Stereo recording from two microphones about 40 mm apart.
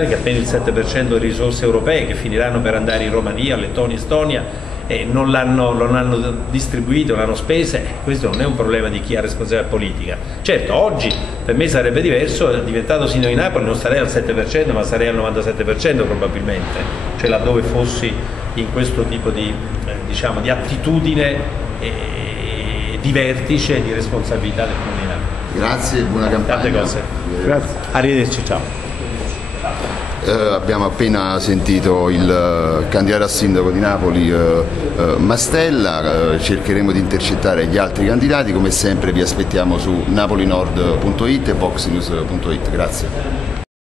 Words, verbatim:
che appena il sette per cento delle risorse europee che finiranno per andare in Romania, Lettonia, Estonia eh, non l'hanno non hanno distribuito, non hanno spese. Questo non è un problema di chi ha responsabilità politica. Certo, oggi per me sarebbe diverso, è diventato sindaco di Napoli, non sarei al sette per cento ma sarei al novantasette per cento probabilmente, cioè laddove fossi in questo tipo di, eh, diciamo, di attitudine eh, di vertice e di responsabilità del Comune di Napoli. Grazie e buona campagna. Tante cose. Grazie. Arrivederci, ciao. Eh, abbiamo appena sentito il uh, candidato a sindaco di Napoli uh, uh, Mastella, uh, cercheremo di intercettare gli altri candidati, come sempre vi aspettiamo su napolinord punto it e boxnews punto it. Grazie.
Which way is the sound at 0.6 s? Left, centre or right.
Centre.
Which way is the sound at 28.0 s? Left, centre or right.
Right.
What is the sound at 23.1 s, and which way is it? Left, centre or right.
A man's voice, centre.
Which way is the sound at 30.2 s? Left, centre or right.
Centre.